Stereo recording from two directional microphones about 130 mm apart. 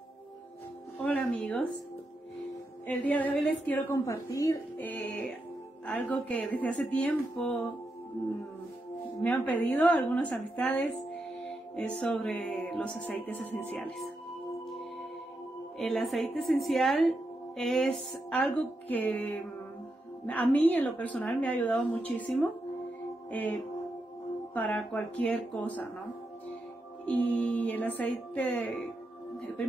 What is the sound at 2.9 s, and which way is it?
Music, 10° left (ahead or behind).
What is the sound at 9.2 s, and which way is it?
Music, 10° left (ahead or behind).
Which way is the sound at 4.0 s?
25° left (ahead or behind).